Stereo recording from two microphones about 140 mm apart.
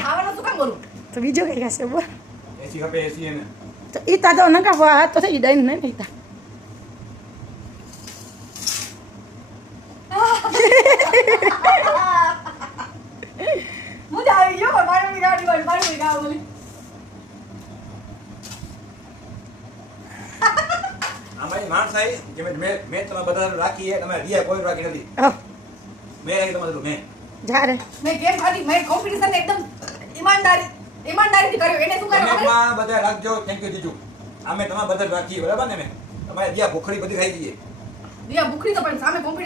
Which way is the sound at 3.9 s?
20° right (ahead or behind).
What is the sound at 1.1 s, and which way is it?
A woman's voice, 15° right (ahead or behind).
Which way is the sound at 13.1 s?
25° right (ahead or behind).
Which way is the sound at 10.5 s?
25° right (ahead or behind).